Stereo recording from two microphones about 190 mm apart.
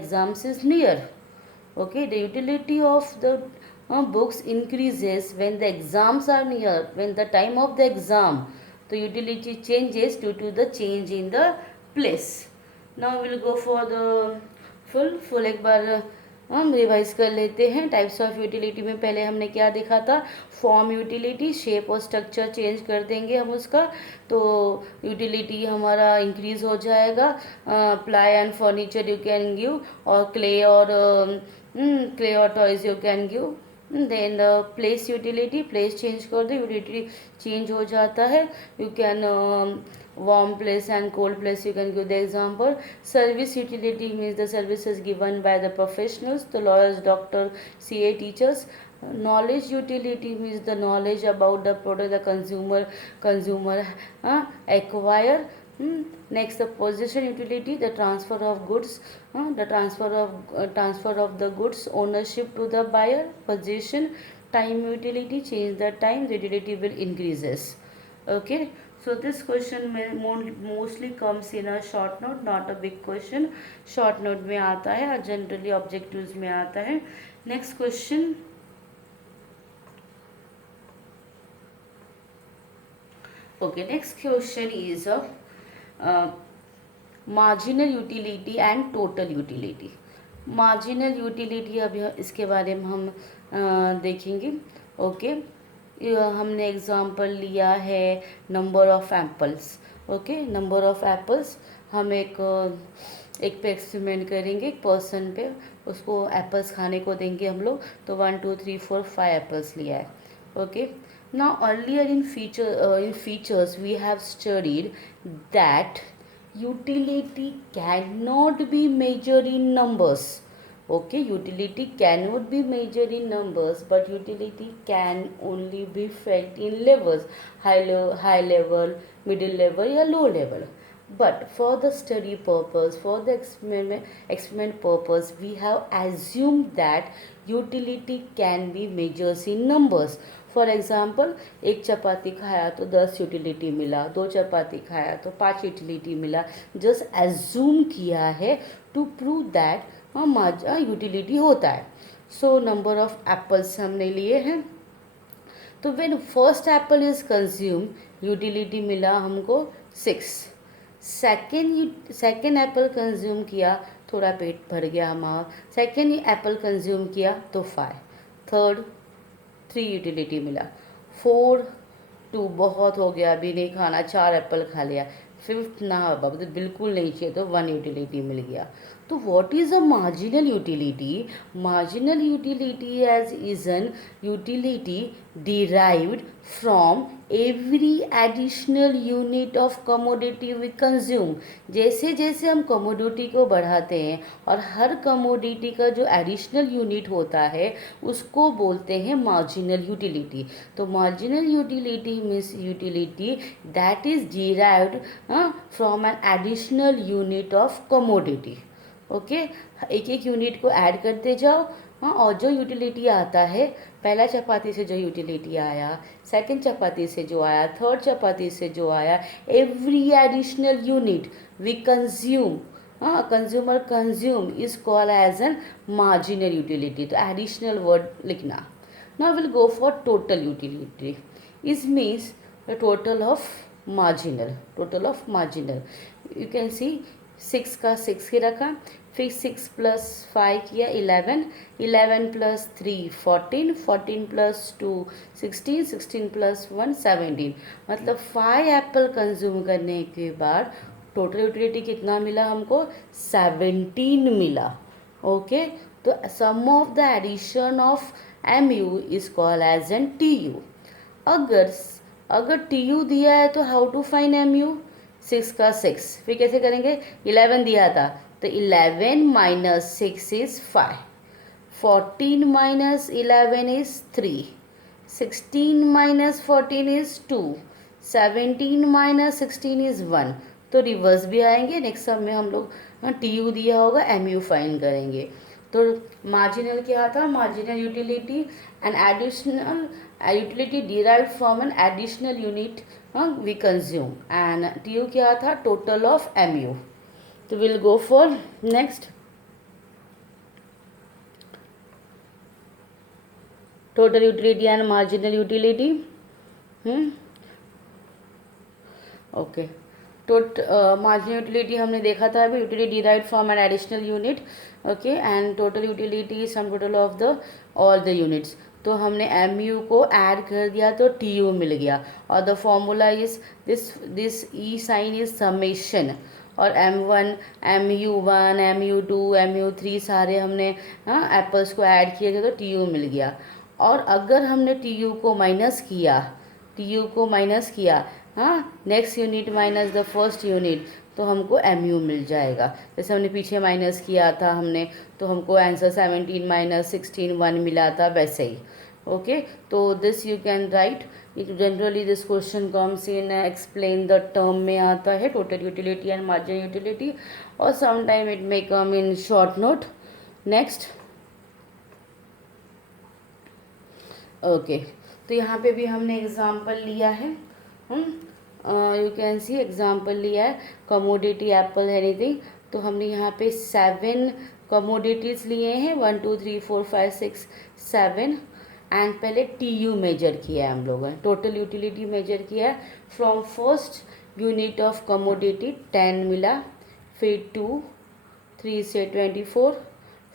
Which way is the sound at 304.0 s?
45° left (ahead or behind).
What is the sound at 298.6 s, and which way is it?
A woman's voice, 45° left (ahead or behind).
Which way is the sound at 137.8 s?
50° left (ahead or behind).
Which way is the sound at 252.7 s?
50° left (ahead or behind).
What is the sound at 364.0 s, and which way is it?
A woman's voice, 45° left (ahead or behind).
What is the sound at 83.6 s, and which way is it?
A woman's voice, 55° left (ahead or behind).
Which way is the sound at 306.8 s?
40° left (ahead or behind).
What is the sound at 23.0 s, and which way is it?
Speech, 50° left (ahead or behind).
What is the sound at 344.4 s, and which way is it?
A woman's voice, 45° left (ahead or behind).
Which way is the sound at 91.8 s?
50° left (ahead or behind).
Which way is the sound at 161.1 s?
50° left (ahead or behind).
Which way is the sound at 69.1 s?
55° left (ahead or behind).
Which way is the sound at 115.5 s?
50° left (ahead or behind).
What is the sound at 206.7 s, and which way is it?
A woman's voice, 50° left (ahead or behind).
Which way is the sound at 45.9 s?
50° left (ahead or behind).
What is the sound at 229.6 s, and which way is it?
A woman's voice, 45° left (ahead or behind).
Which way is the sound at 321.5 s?
50° left (ahead or behind).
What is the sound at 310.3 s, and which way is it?
A woman's voice, 45° left (ahead or behind).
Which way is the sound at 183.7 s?
50° left (ahead or behind).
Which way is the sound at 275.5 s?
45° left (ahead or behind).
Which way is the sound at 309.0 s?
45° left (ahead or behind).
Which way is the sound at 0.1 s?
50° left (ahead or behind).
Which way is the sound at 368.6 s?
45° left (ahead or behind).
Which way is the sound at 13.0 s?
50° left (ahead or behind).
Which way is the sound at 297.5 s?
45° left (ahead or behind).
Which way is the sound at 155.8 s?
50° left (ahead or behind).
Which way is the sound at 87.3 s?
50° left (ahead or behind).